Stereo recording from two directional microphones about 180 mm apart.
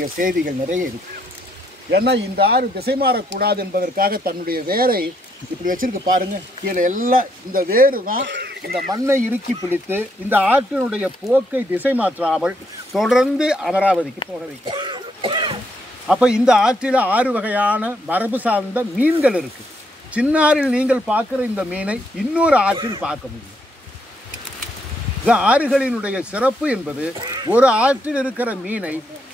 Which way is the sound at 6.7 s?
45° right (ahead or behind).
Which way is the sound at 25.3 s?
5° right (ahead or behind).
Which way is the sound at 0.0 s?
50° right (ahead or behind).